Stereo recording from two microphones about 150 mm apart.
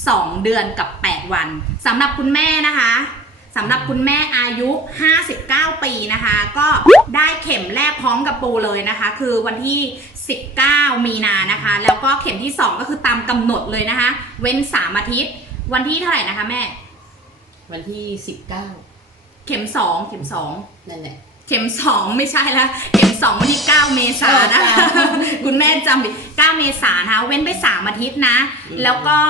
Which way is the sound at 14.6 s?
10° left (ahead or behind).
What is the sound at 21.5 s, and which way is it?
A woman's voice, 15° left (ahead or behind).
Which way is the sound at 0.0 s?
5° left (ahead or behind).